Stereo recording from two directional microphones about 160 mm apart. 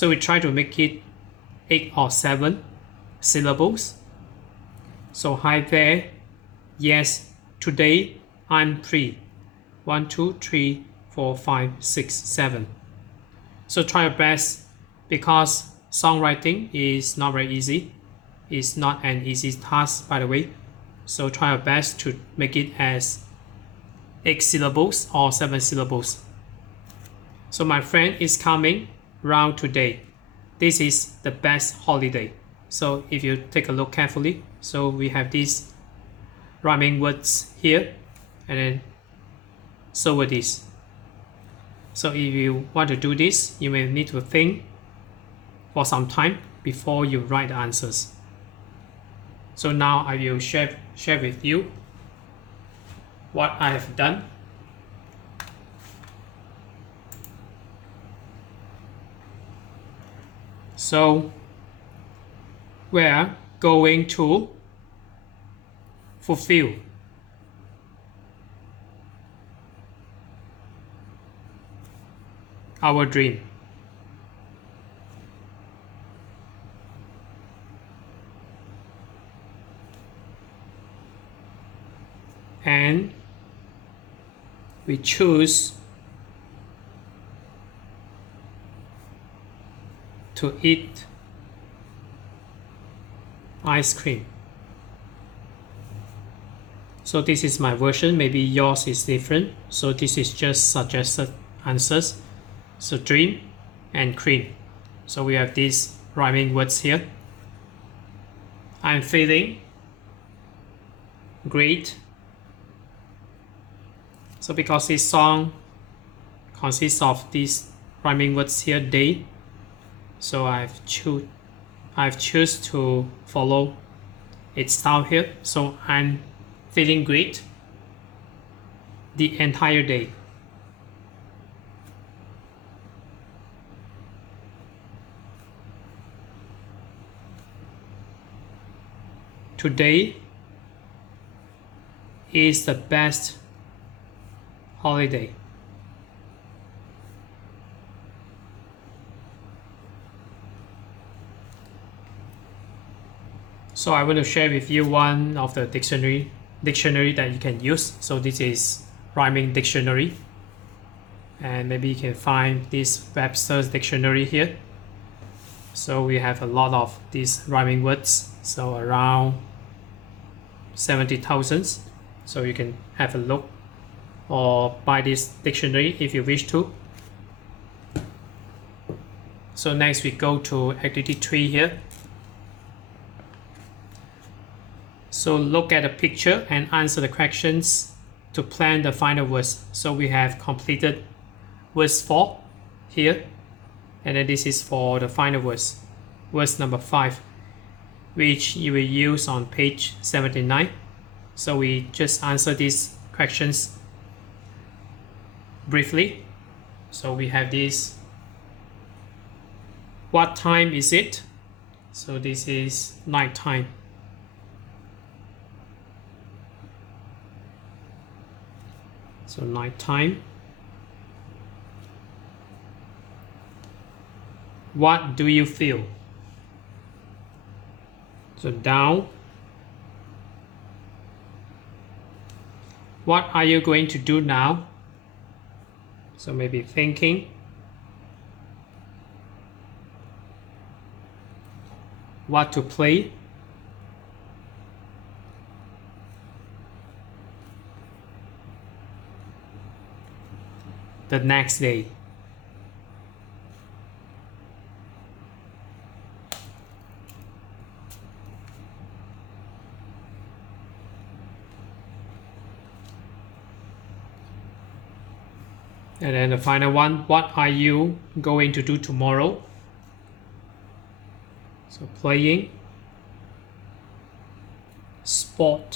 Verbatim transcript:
So we try to make it eight or seven syllables. So hi there, yes, today I'm free. One, two, three, four, five, six, seven. So try your best, because songwriting is not very easy. It's not an easy task, by the way. So try your best to make it as eight syllables or seven syllables. So my friend is coming round today. This is the best holiday. So if you take a look carefully, so we have these rhyming words here, and then so with this. So if you want to do this, you may need to think for some time before you write the answers. So now I will share, share with you what I have done. So we're going to fulfill. Our dream. And we choose to eat ice cream. So this is my version, maybe yours is different. So this is just suggested answers. So dream and cream. So we have these rhyming words here. I'm feeling great. So because this song consists of these rhyming words here, day, so I've choose I've choose to follow its style here. So I'm feeling great the entire day. Today is the best holiday. So I want to share with you one of the dictionary dictionary that you can use. So this is Rhyming Dictionary, and maybe you can find this Webster's Dictionary here. So we have a lot of these rhyming words, so around seventy thousand. So you can have a look or buy this dictionary if you wish to. So next we go to activity three here. So look at the picture and answer the questions to plan the final words. So we have completed verse four here, and then this is for the final verse, verse number five, which you will use on page seventy-nine. So we just answer these questions briefly. So we have this, what time is it? So this is night time. So night time. What do you feel? So down. What are you going to do now? So maybe thinking. What to play? The next day. And then the final one, what are you going to do tomorrow? So playing, sport,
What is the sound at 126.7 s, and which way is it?
Speech, 40° left (ahead or behind).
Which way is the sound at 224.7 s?
25° left (ahead or behind).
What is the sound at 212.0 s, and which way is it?
Speech, 50° left (ahead or behind).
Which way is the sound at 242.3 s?
50° left (ahead or behind).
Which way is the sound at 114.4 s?
25° left (ahead or behind).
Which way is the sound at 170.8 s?
20° left (ahead or behind).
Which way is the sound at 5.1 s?
25° left (ahead or behind).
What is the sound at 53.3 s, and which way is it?
Speech, 45° left (ahead or behind).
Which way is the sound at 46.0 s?
20° left (ahead or behind).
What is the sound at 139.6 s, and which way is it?
Speech, 30° left (ahead or behind).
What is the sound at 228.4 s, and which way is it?
Speech, 30° left (ahead or behind).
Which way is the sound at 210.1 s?
30° left (ahead or behind).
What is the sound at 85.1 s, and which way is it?
Speech, 30° left (ahead or behind).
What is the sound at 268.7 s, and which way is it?
Speech, 45° left (ahead or behind).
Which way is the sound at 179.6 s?
15° left (ahead or behind).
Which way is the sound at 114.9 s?
25° left (ahead or behind).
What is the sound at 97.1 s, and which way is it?
Speech, 25° left (ahead or behind).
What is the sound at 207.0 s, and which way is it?
Speech, 35° left (ahead or behind).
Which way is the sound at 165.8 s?
15° left (ahead or behind).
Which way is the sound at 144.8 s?
25° left (ahead or behind).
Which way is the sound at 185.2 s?
20° left (ahead or behind).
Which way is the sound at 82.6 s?
30° left (ahead or behind).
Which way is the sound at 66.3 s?
30° left (ahead or behind).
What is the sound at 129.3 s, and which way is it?
Speech, 25° left (ahead or behind).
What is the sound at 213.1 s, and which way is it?
Speech, 35° left (ahead or behind).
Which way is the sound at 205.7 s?
20° left (ahead or behind).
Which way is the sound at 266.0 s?
30° left (ahead or behind).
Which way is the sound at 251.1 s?
35° left (ahead or behind).